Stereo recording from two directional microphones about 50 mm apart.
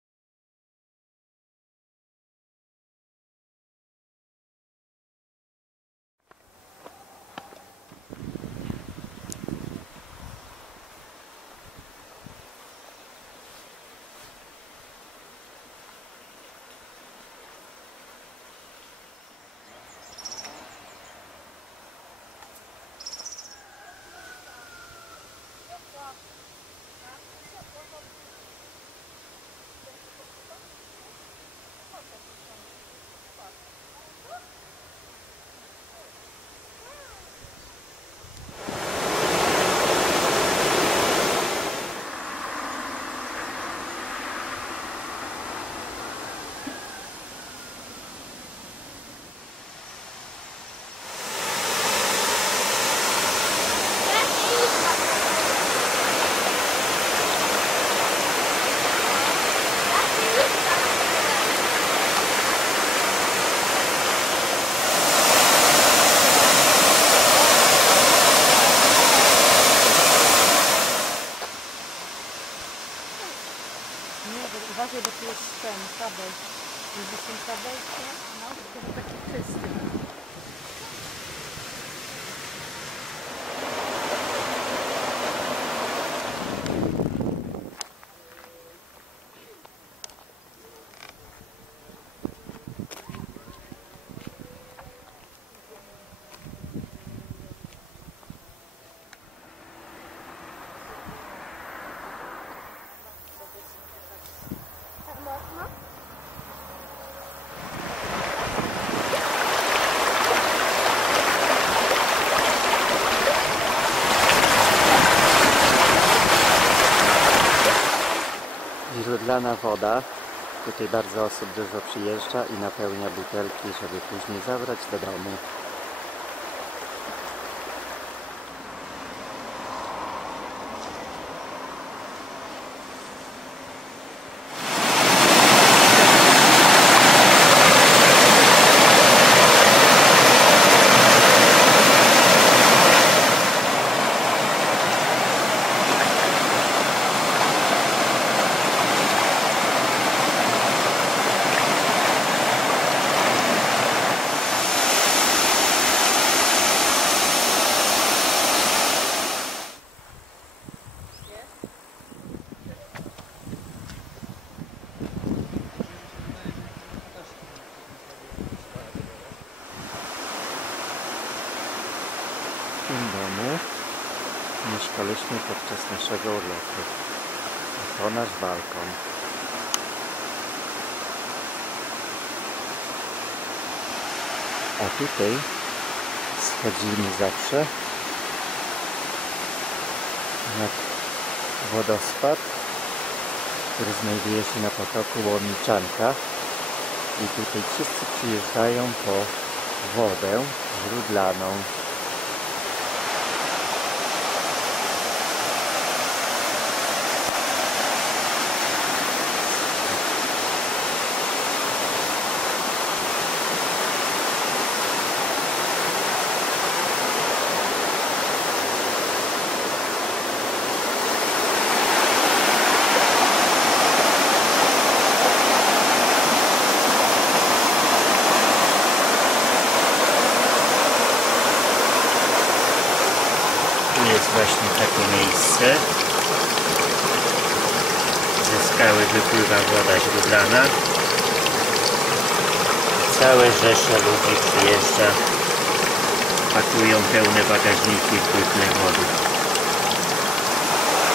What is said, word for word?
Uważaj, bo tu jest ten kabel. Widzisz ten kabel? No, to taki czysty. Źródlana woda. Tutaj bardzo osób dużo przyjeżdża i napełnia butelki, żeby później zabrać do domu. W tym domu mieszkaliśmy podczas naszego urlopu. To nasz balkon. A tutaj schodzimy zawsze nad wodospad, który znajduje się na potoku Łomniczanka. I tutaj wszyscy przyjeżdżają po wodę źródlaną. Jest właśnie takie miejsce. Ze skały wypływa woda źródlana. Całe rzesze ludzi przyjeżdża, pakują pełne bagażniki w płynnej wody.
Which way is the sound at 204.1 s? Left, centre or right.
Centre.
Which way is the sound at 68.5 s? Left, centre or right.
Centre.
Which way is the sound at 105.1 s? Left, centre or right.
Right.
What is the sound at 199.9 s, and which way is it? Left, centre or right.
Speech, centre.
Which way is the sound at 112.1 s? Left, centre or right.
Centre.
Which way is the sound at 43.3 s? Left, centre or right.
Centre.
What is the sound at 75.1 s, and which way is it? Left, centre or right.
Speech, centre.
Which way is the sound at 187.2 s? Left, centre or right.
Centre.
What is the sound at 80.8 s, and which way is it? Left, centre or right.
Waterfall, centre.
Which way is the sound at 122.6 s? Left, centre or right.
Centre.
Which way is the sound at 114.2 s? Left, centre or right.
Centre.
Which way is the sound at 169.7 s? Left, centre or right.
Right.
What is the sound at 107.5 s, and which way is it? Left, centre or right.
Waves, centre.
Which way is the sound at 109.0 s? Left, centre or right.
Centre.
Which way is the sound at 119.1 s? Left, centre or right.
Centre.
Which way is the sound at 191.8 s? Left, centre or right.
Centre.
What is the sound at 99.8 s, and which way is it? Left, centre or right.
Vehicle, centre.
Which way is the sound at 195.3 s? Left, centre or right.
Centre.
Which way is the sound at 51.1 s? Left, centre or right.
Centre.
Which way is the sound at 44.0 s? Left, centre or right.
Centre.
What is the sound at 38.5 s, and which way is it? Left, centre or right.
Waterfall, centre.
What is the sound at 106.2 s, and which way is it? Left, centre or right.
Vehicle, right.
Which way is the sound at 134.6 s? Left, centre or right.
Centre.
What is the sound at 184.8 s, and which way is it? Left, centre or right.
Speech, centre.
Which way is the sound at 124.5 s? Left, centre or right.
Left.